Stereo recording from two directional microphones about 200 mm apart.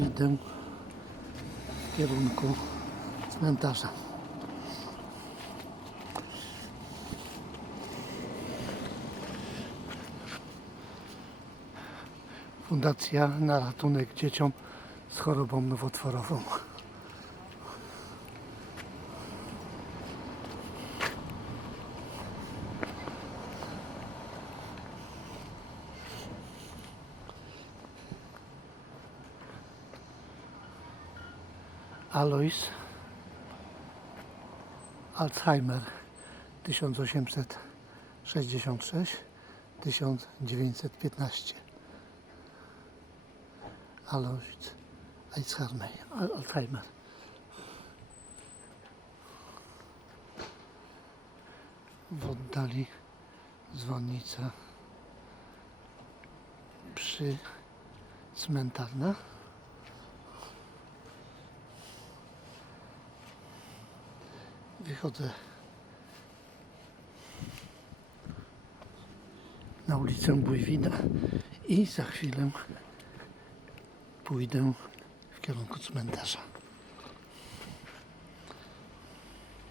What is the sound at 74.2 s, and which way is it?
Speech, 5° right (ahead or behind).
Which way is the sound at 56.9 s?
5° right (ahead or behind).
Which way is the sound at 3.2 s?
15° right (ahead or behind).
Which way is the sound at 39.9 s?
15° right (ahead or behind).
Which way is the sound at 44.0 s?
15° right (ahead or behind).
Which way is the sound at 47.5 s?
30° right (ahead or behind).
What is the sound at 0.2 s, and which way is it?
Speech, 20° right (ahead or behind).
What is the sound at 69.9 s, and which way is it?
Speech, 15° right (ahead or behind).